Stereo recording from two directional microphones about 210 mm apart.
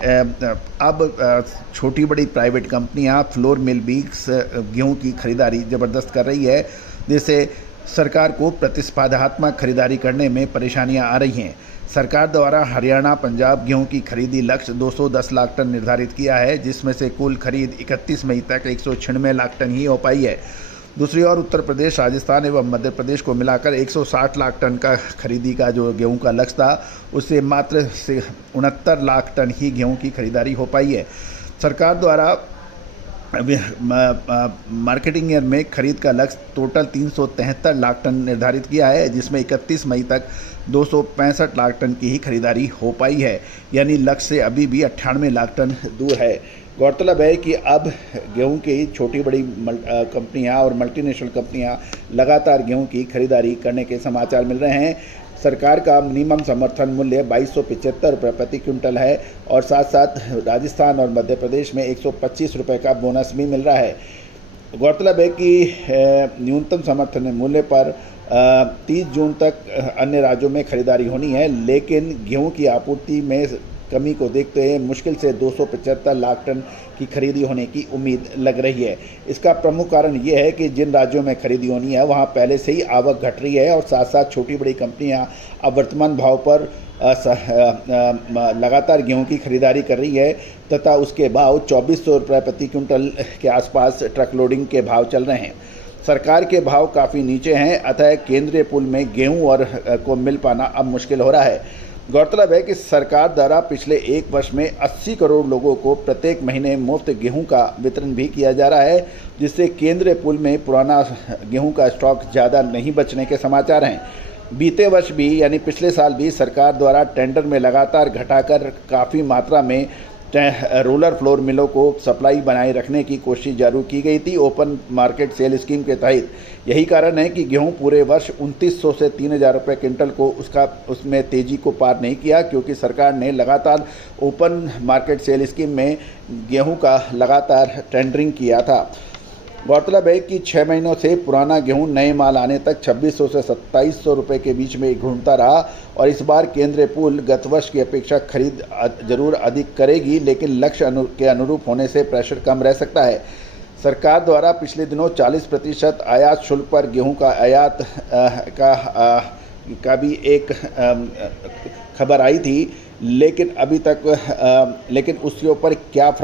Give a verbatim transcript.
अब छोटी बड़ी प्राइवेट कंपनियां फ्लोर मिल भी गेहूं की खरीदारी ज़बरदस्त कर रही है, जिससे सरकार को प्रतिस्पर्धात्मक खरीदारी करने में परेशानियां आ रही हैं। सरकार द्वारा हरियाणा पंजाब गेहूं की खरीदी लक्ष्य दो सौ दस लाख टन निर्धारित किया है, जिसमें से कुल खरीद इकतीस मई तक एक सौ छियानवे लाख टन ही हो पाई है। दूसरी ओर उत्तर प्रदेश, राजस्थान एवं मध्य प्रदेश को मिलाकर एक सौ साठ लाख टन का खरीदी का जो गेहूं का लक्ष्य था, उससे मात्र से उनहत्तर लाख टन ही गेहूं की खरीदारी हो पाई है। सरकार द्वारा मार्केटिंग ईयर में खरीद का लक्ष्य टोटल तीन सौ तिहत्तर लाख टन निर्धारित किया है, जिसमें इकतीस मई तक दो सौ पैंसठ लाख टन की ही खरीदारी हो पाई है, यानी लक्ष्य से अभी भी अट्ठानवे लाख टन दूर है। गौरतलब है कि अब गेहूं की छोटी बड़ी कंपनियां और मल्टीनेशनल कंपनियां लगातार गेहूं की खरीदारी करने के समाचार मिल रहे हैं। सरकार का मिनिमम समर्थन मूल्य बाईस सौ पचहत्तर रुपये प्रति क्विंटल है और साथ साथ राजस्थान और मध्य प्रदेश में एक सौ पच्चीस रुपये का बोनस भी मिल रहा है। गौरतलब है कि न्यूनतम समर्थन मूल्य पर तीस जून तक अन्य राज्यों में खरीदारी होनी है, लेकिन गेहूं की आपूर्ति में कमी को देखते हुए मुश्किल से दो सौ पचहत्तर लाख टन की खरीदी होने की उम्मीद लग रही है। इसका प्रमुख कारण ये है कि जिन राज्यों में खरीदी होनी है वहाँ पहले से ही आवक घट रही है और साथ साथ छोटी बड़ी कंपनियाँ अब वर्तमान भाव पर लगातार गेहूं की खरीदारी कर रही है तथा उसके भाव चौबीस सौ रुपये प्रति क्विंटल के आसपास ट्रक लोडिंग के भाव चल रहे हैं। सरकार के भाव काफ़ी नीचे हैं, अतः केंद्रीय पूल में गेहूं और को मिल पाना अब मुश्किल हो रहा है। गौरतलब है कि सरकार द्वारा पिछले एक वर्ष में अस्सी करोड़ लोगों को प्रत्येक महीने मुफ्त गेहूं का वितरण भी किया जा रहा है, जिससे केंद्रीय पूल में पुराना गेहूं का स्टॉक ज़्यादा नहीं बचने के समाचार हैं। बीते वर्ष भी यानी पिछले साल भी सरकार द्वारा टेंडर में लगातार घटाकर काफ़ी मात्रा में रोलर फ्लोर मिलों को सप्लाई बनाए रखने की कोशिश जारी की गई थी ओपन मार्केट सेल स्कीम के तहत। यही कारण है कि गेहूं पूरे वर्ष उनतीस सौ से तीन हज़ार रुपये क्विंटल को उसका उसमें तेज़ी को पार नहीं किया, क्योंकि सरकार ने लगातार ओपन मार्केट सेल स्कीम में गेहूं का लगातार टेंडरिंग किया था। गौरतलब है कि छः महीनों से पुराना गेहूं नए माल आने तक छब्बीस सौ से सत्ताईस सौ रुपये के बीच में घूमता रहा और इस बार केंद्रीय पूल गत वर्ष की अपेक्षा खरीद जरूर अधिक करेगी, लेकिन लक्ष्य अनु, के अनुरूप होने से प्रेशर कम रह सकता है। सरकार द्वारा पिछले दिनों चालीस प्रतिशत आयात शुल्क पर गेहूं का आयात आ, का आ, का भी एक आ, खबर आई थी, लेकिन अभी तक आ, लेकिन उसके ऊपर क्या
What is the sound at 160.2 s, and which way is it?
Speech, 30° right (ahead or behind).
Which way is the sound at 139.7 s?
25° right (ahead or behind).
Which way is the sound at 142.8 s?
25° right (ahead or behind).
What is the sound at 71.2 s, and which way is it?
A man's voice, 30° right (ahead or behind).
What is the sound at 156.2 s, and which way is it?
A man's voice, 30° right (ahead or behind).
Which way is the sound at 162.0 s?
30° right (ahead or behind).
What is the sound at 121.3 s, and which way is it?
Speech, 45° right (ahead or behind).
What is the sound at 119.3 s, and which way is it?
Speech, 40° right (ahead or behind).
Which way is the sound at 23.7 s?
40° right (ahead or behind).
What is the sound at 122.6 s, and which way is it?
Speech, 25° right (ahead or behind).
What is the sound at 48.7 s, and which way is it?
Speech, 30° right (ahead or behind).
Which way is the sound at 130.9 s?
25° right (ahead or behind).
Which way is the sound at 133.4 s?
40° right (ahead or behind).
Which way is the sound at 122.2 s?
45° right (ahead or behind).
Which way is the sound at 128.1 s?
25° right (ahead or behind).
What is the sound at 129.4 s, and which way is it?
Speech, 50° right (ahead or behind).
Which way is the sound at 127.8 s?
45° right (ahead or behind).